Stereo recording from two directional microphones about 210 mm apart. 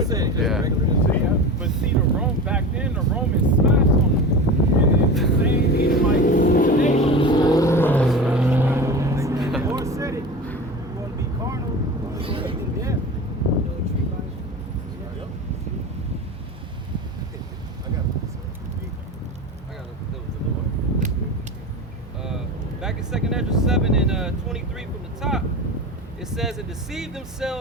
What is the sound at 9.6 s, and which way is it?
Vehicle, 15° right (ahead or behind).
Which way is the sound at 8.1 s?
5° right (ahead or behind).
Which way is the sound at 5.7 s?
45° left (ahead or behind).